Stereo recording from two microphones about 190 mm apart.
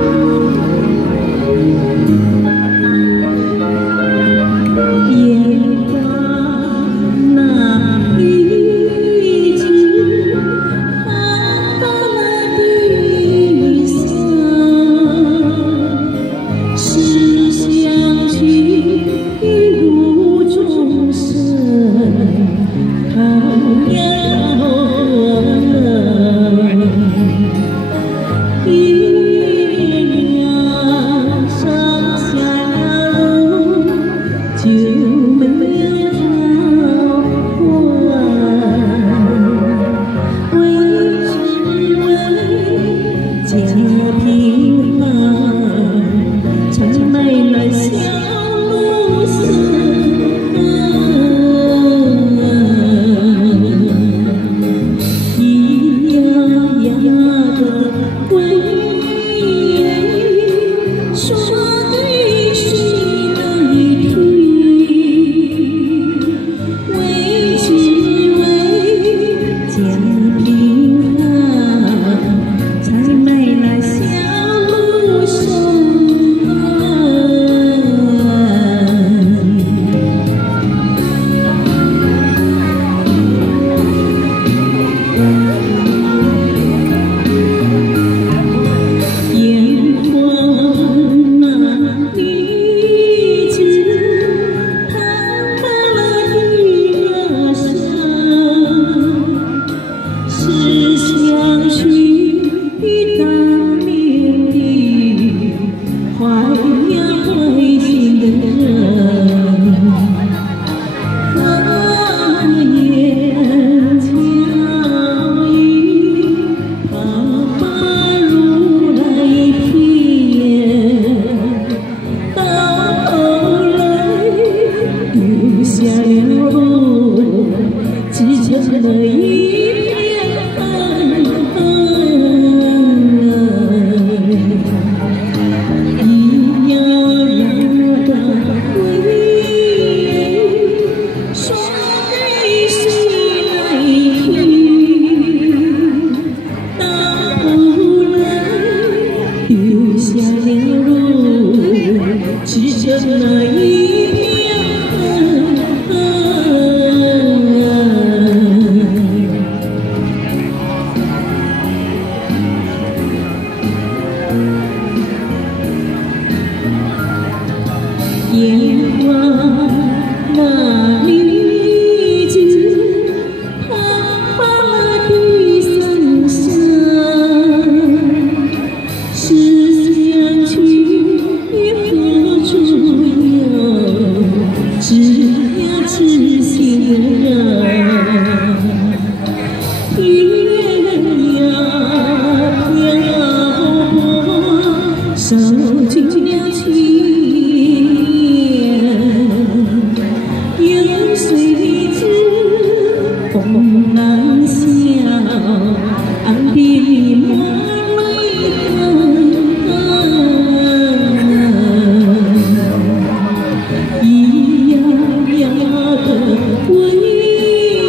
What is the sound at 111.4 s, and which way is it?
Music, 25° right (ahead or behind).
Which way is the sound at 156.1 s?
30° right (ahead or behind).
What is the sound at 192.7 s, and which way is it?
Music, 25° right (ahead or behind).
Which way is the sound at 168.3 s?
30° right (ahead or behind).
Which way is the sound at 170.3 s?
30° right (ahead or behind).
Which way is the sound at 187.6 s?
60° left (ahead or behind).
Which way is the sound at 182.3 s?
25° right (ahead or behind).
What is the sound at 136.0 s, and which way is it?
Music, 20° right (ahead or behind).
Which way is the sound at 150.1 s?
25° right (ahead or behind).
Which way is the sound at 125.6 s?
30° right (ahead or behind).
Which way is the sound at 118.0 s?
30° right (ahead or behind).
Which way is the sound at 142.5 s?
30° right (ahead or behind).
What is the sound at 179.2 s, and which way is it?
Music, 30° right (ahead or behind).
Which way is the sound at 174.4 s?
30° right (ahead or behind).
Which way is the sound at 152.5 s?
30° right (ahead or behind).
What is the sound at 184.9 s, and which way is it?
Music, 30° right (ahead or behind).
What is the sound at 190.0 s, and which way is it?
Music, 25° right (ahead or behind).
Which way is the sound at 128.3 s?
25° right (ahead or behind).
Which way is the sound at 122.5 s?
25° right (ahead or behind).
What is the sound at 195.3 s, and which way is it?
Music, 25° right (ahead or behind).